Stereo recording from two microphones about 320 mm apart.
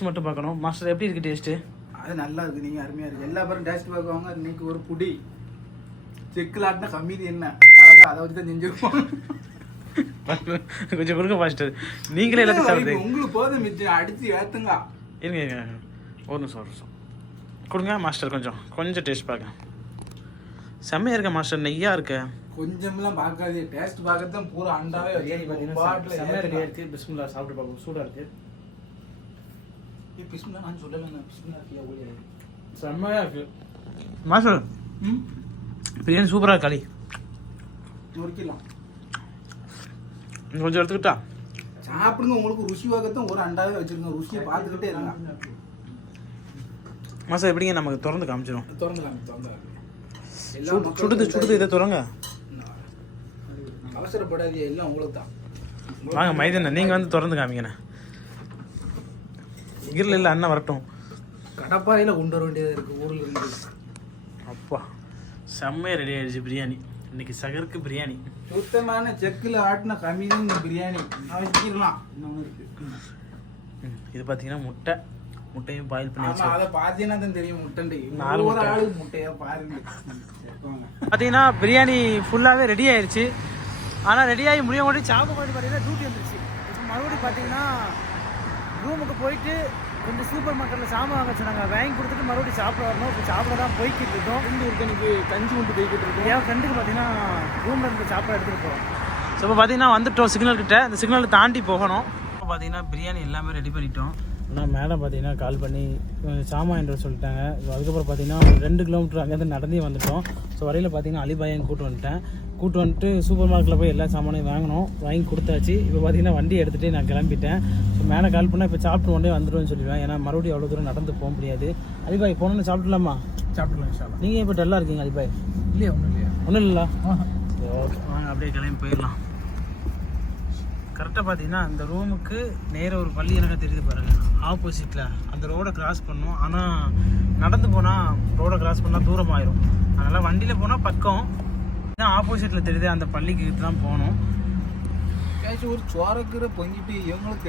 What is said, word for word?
மட்டும் பார்க்கணும். மாஸ்டர் எப்படி இருக்கு டேஸ்ட்டு? அது நல்லா இருக்குது. நீங்கள் அருமையாக இருக்குது. எல்லா பேரும் டேஸ்ட் பார்க்குவாங்க. இன்னைக்கு ஒரு புடி செக்கில் ஆட்டினா கம்மீதி என்ன அழகா அதை வச்சு தான் செஞ்சுருப்போம். கொஞ்சம் கொடுங்க மாஸ்டர். நீங்களே எல்லாத்தையும் சாப்பிடுங்க. உங்களுக்கு போதும் மிச்சம் அடித்து ஏற்றுங்க. இருங்க இருங்க ஒரு நிமிஷம் ஒரு நிமிஷம் கொடுங்க மாஸ்டர். கொஞ்சம் கொஞ்சம் டேஸ்ட் பார்க்க செம்மையாக இருக்க மாஸ்டர். நெய்யாக இருக்க. கொஞ்சம்லாம் பார்க்காது. டேஸ்ட் பார்க்கறது தான் பூரா அண்டாவே பார்த்தீங்கன்னா பிஸ்மில்லா சாப்பிட்டு பார்ப்போம். சூடாக இருக்குது. பிஸ்மில்லா நான் சொல்லலைங்க. பிஸ்மில்லா ஒளியாது. செம்மையாக இருக்குது மாஸ்டர். ம் பிரியாணி சூப்பராக இருக்காளி. முறிக்கலாம் கொஞ்சம் எடுத்துக்கிட்டா சாப்பிடுங்க. உங்களுக்கு ருசி பார்க்கத்தான் ஒரு அண்டாவே வச்சுருங்க. ருசியை பார்த்துக்கிட்டே இருங்க மாஸ்டர். எப்படிங்க நமக்கு திறந்து காமிச்சிடும்? திறந்து காமி திறந்து காமி சுடுது சுடுது. இதை திறங்க. அவசரப்படாது. எல்லாம் உங்களுக்கு தான். வாங்க மைதண்ணா நீங்கள் வந்து திறந்து காமிங்கண்ணே. கிரில் இல்லை அண்ணன் வரட்டும். கடப்பாறையில் கொண்டு வர வேண்டியதாக இருக்குது ஊரில் இருந்து. அப்பா செம்மையாக ரெடி ஆகிடுச்சு பிரியாணி. இன்னைக்கு சகருக்கு பிரியாணி. சுத்தமான செக்கில் ஆட்டின கம்மியான பிரியாணி வச்சுக்கலாம். இன்னொன்று இருக்குது. இது பார்த்தீங்கன்னா முட்டை. முட்டையும் பாயில் பண்ணி அதை பார்த்தீங்கன்னா தான் தெரியும். முட்டை நாலு ஒரு ஆளுக்கு முட்டையாக பாருங்க. பார்த்தீங்கன்னா பிரியாணி ஃபுல்லாகவே ரெடி ஆயிடுச்சு. ஆனால் ரெடியாகி முடிய மாட்டி சாப்பிட போயிட்டு பார்த்தீங்கன்னா டியூட்டி வந்துருச்சு. இப்போ மறுபடியும் பார்த்தீங்கன்னா ரூமுக்கு போயிட்டு கொஞ்சம் சூப்பர் மார்க்கெட்டில் சாமான் வாங்க சொன்னாங்க. வாங்கி கொடுத்துட்டு மறுபடியும் சாப்பிட வரணும். இப்போ சாப்பிட தான் போய்கிட்டு இருக்கோம். ரெண்டு இருக்கு எனக்கு கஞ்சி கொண்டு போய்கிட்டு இருக்கோம். என் ஃப்ரெண்டுக்கு பார்த்தீங்கன்னா ரூமில் இருந்து சாப்பிட எடுத்துகிட்டு போகிறோம். ஸோ இப்போ பார்த்தீங்கன்னா வந்துட்டோம் சிக்னல் கிட்ட. இந்த சிக்னலை தாண்டி போகணும். இப்போ பார்த்தீங்கன்னா பிரியாணி எல்லாமே ரெடி பண்ணிட்டோம். ஆனால் மேடம் பார்த்தீங்கன்னா கால் பண்ணி சாமான் என்று சொல்லிட்டாங்க. அதுக்கப்புறம் பார்த்தீங்கன்னா ஒரு ரெண்டு கிலோமீட்டர் அங்கேருந்து நடந்தே வந்துட்டோம். ஸோ வரையில் பார்த்தீங்கன்னா அலிபாயையும் கூட்டு வந்துட்டேன். கூட்டு வந்துட்டு சூப்பர் மார்க்கெட்டில் போய் எல்லா சாமானையும் வாங்கினோம். வாங்கி கொடுத்தாச்சு. இப்போ பார்த்தீங்கன்னா வண்டி எடுத்துகிட்டே நான் கிளம்பிட்டேன். ஸோ மேலே கால் பண்ணால் இப்போ சாப்பிட்டு ஒன்றே வந்துடுவேன்னு சொல்லிடுவேன். ஏன்னா மறுபடியும் அவ்வளோ தூரம் நடந்து போக முடியாது. அலிபாய் போனோன்னு சாப்பிடலாமா? சாப்பிடலாம். நீங்கள் இப்போ டல்லாக இருக்கீங்க அலிபாய்? இல்லையா ஒன்றும் இல்லையா? ஒன்றும் இல்லைல்ல? ஓகே வாங்க அப்படியே கிளம்பி போயிடலாம். கரெக்டாக பார்த்தீங்கன்னா அந்த ரூமுக்கு நேராக ஒரு பள்ளி எனக்கு தெரியுது பாருங்கள். ஆப்போசிட்டில் அந்த ரோடை கிராஸ் பண்ணணும். ஆனால் நடந்து போனால் ரோடை கிராஸ் பண்ணால் தூரம் ஆயிரும். அதனால் வண்டியில் போனால் பக்கம் தான் ஆப்போசிட்டில் தெரியுது. அந்த பள்ளிக்கு தான் போகணும். ஒரு சோரக்கிற பொங்கிட்டு இவங்களுக்கு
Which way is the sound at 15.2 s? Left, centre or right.
Centre.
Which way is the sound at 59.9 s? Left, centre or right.
Centre.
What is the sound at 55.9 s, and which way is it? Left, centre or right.
A man's voice, centre.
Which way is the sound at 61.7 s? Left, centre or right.
Left.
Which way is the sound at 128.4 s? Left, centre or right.
Centre.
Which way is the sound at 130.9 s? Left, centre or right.
Centre.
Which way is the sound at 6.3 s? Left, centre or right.
Centre.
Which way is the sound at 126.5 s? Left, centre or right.
Centre.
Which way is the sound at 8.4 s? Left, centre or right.
Centre.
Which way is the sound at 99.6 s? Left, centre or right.
Centre.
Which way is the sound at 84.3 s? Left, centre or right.
Centre.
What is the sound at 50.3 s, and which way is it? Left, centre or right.
Speech, centre.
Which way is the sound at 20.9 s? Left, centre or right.
Centre.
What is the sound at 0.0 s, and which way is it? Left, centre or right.
A man's voice, centre.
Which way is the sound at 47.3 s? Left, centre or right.
Centre.